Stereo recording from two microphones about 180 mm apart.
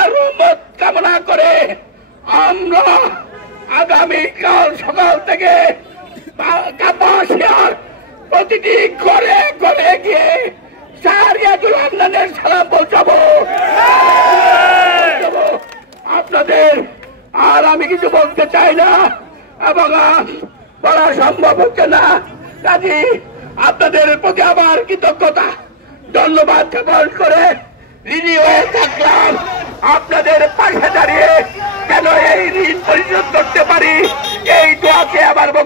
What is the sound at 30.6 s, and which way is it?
Speech, 55° right (ahead or behind).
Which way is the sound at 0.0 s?
50° right (ahead or behind).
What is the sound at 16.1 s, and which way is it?
A man's voice, 60° right (ahead or behind).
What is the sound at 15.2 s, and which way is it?
Crowd, 60° right (ahead or behind).